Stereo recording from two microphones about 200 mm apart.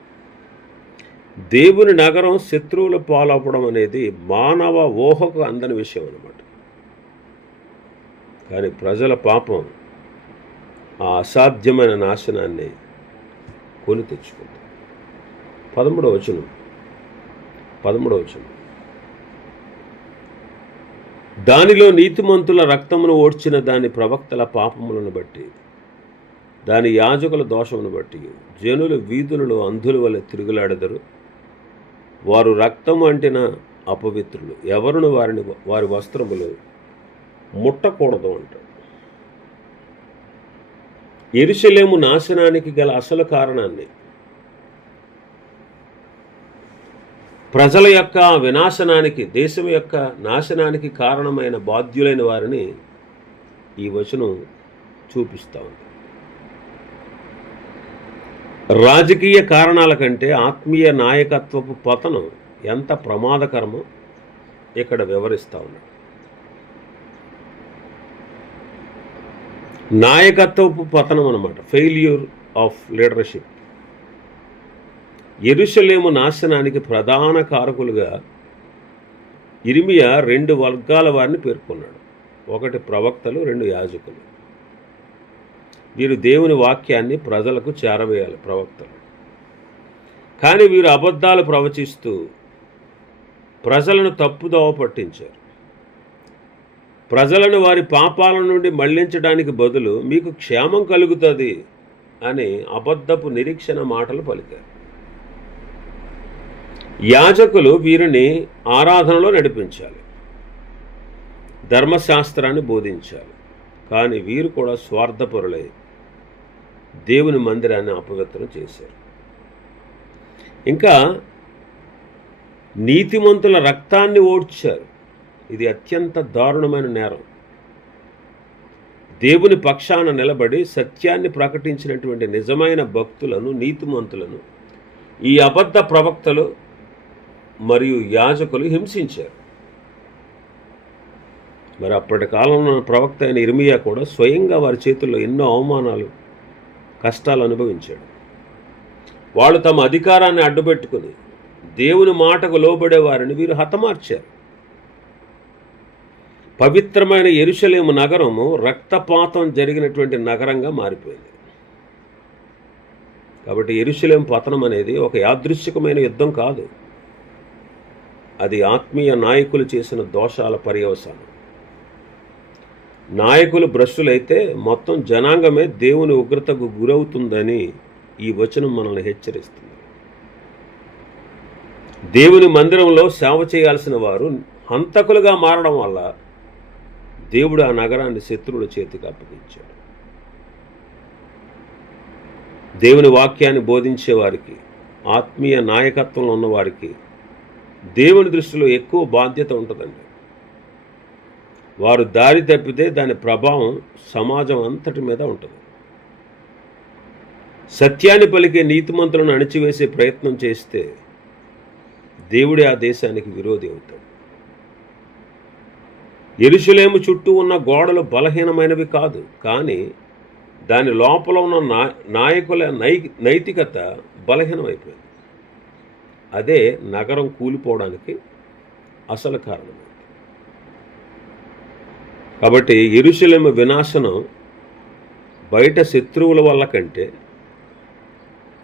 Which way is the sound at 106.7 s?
35° left (ahead or behind).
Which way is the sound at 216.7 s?
30° left (ahead or behind).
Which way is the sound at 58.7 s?
35° left (ahead or behind).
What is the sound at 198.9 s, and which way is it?
A man's voice, 35° left (ahead or behind).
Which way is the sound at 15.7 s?
25° left (ahead or behind).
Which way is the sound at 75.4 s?
30° left (ahead or behind).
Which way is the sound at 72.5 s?
40° left (ahead or behind).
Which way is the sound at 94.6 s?
40° left (ahead or behind).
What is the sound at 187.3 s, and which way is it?
Speech, 30° left (ahead or behind).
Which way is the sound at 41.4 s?
35° left (ahead or behind).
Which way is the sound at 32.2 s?
35° left (ahead or behind).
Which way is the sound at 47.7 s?
30° left (ahead or behind).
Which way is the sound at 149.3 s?
35° left (ahead or behind).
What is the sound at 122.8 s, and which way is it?
Speech, 35° left (ahead or behind).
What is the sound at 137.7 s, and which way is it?
Speech, 30° left (ahead or behind).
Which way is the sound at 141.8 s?
35° left (ahead or behind).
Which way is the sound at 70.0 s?
40° left (ahead or behind).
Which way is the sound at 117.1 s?
30° left (ahead or behind).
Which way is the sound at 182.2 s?
30° left (ahead or behind).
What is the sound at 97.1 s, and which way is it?
A man's voice, 35° left (ahead or behind).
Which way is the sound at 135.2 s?
30° left (ahead or behind).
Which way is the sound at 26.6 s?
30° left (ahead or behind).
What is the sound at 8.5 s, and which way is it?
A man's voice, 30° left (ahead or behind).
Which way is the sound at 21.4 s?
35° left (ahead or behind).